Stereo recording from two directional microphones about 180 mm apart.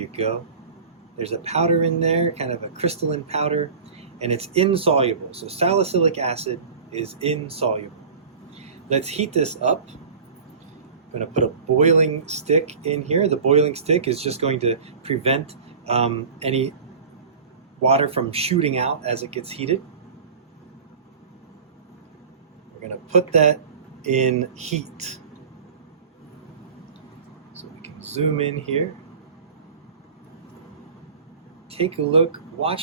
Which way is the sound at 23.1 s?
40° right (ahead or behind).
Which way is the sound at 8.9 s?
35° right (ahead or behind).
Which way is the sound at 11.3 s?
40° right (ahead or behind).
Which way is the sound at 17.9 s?
35° right (ahead or behind).